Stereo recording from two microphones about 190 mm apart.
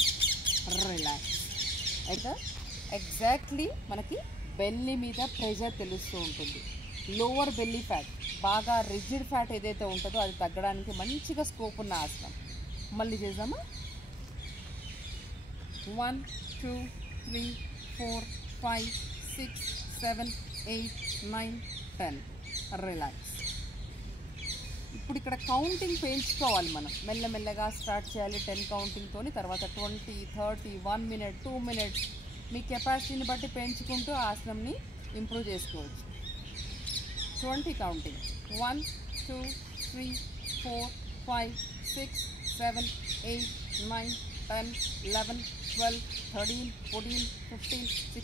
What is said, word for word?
Relax. అయితే exactly మనకి belly మీద ప్రెషర్ తెలుస్తూ ఉంటుంది. లోవర్ బెల్లీ ఫ్యాట్, బాగా రిజిడ్ ఫ్యాట్ ఏదైతే ఉంటుందో అది తగ్గడానికి మంచిగా స్కోప్ ఉన్న ఆసనం. మళ్ళీ చేద్దామా? One two three four five six seven eight nine ten. Relax. ఇప్పుడు ఇక్కడ కౌంటింగ్ పెంచుకోవాలి మనం, మెల్లమెల్లగా స్టార్ట్ చేయాలి టెన్ కౌంటింగ్తో. తర్వాత twenty, thirty, one minute, two minutes మీ కెపాసిటీని బట్టి పెంచుకుంటూ ఆసనంని ఇంప్రూవ్ చేసుకోవచ్చు. Twenty counting. One two three four five six seven eight nine ten eleven twelve thirteen fourteen fifteen sixteen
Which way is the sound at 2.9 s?
10° left (ahead or behind).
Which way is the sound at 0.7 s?
20° left (ahead or behind).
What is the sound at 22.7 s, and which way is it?
Speech, 15° left (ahead or behind).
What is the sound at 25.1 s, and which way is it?
Speech, 20° left (ahead or behind).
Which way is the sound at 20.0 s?
20° left (ahead or behind).